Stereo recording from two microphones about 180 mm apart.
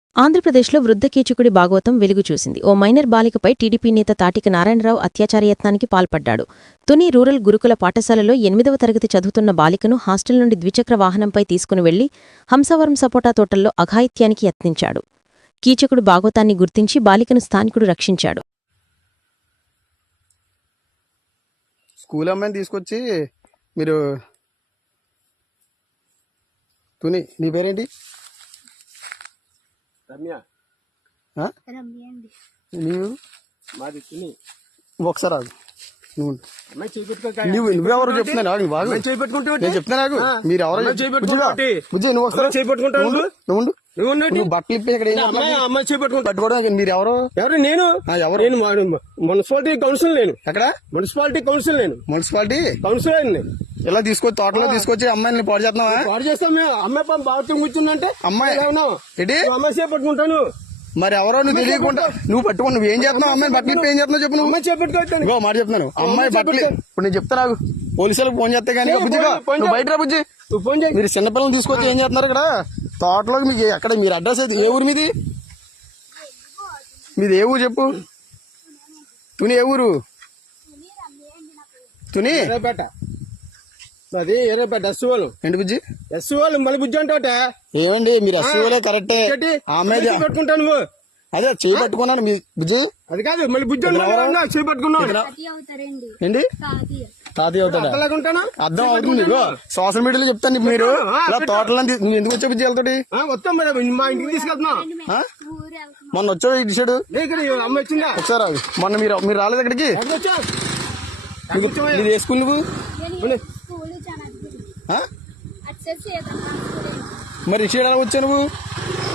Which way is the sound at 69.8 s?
30° left (ahead or behind).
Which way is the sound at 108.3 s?
30° left (ahead or behind).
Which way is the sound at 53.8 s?
50° left (ahead or behind).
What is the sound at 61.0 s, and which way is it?
Speech, 55° left (ahead or behind).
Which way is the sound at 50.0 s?
75° left (ahead or behind).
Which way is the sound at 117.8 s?
50° left (ahead or behind).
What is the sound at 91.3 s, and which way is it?
Speech, 40° left (ahead or behind).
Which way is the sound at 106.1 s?
35° left (ahead or behind).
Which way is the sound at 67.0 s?
20° left (ahead or behind).